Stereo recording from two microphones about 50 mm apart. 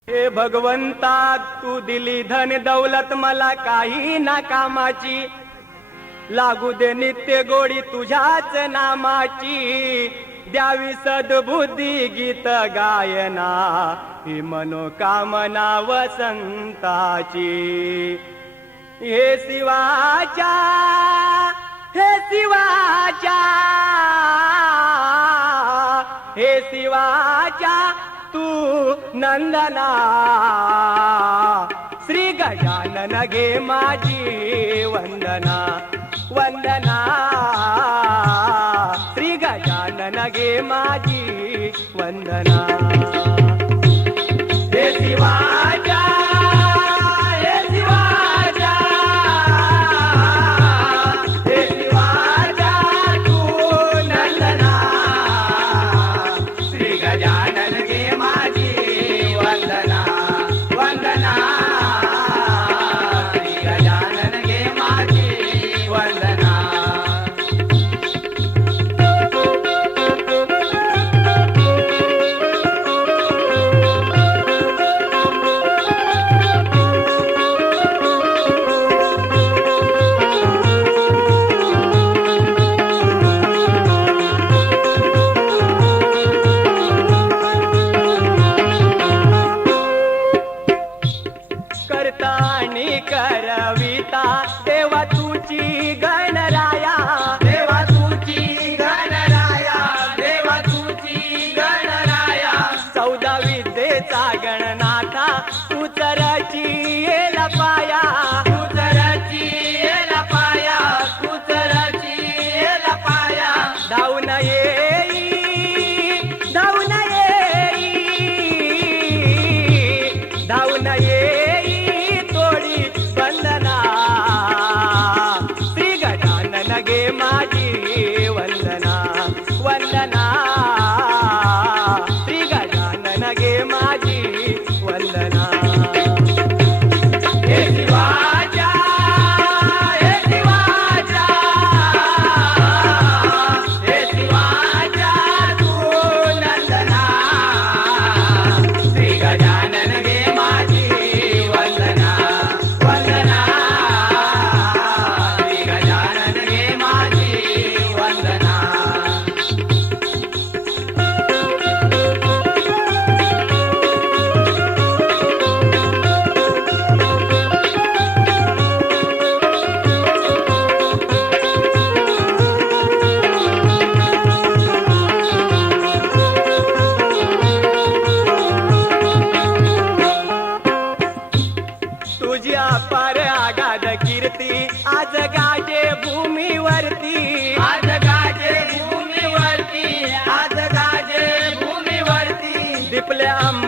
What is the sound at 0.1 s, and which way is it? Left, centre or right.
A man's voice, right.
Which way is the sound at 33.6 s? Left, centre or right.
Right.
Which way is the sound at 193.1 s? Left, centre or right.
Right.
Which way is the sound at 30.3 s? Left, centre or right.
Right.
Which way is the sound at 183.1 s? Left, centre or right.
Right.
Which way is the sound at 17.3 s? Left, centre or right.
Right.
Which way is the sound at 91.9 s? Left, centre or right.
Right.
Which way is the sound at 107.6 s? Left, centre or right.
Right.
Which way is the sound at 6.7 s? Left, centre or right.
Right.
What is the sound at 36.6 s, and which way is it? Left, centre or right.
Music, right.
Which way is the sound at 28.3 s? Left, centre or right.
Right.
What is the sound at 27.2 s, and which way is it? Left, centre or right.
Music, right.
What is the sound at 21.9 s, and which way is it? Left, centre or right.
Music, right.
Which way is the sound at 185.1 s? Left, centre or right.
Right.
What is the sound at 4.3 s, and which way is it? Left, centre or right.
A man's voice, right.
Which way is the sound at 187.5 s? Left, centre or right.
Right.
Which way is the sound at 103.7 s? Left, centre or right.
Right.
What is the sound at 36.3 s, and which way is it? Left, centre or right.
Music, right.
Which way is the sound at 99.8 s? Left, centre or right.
Right.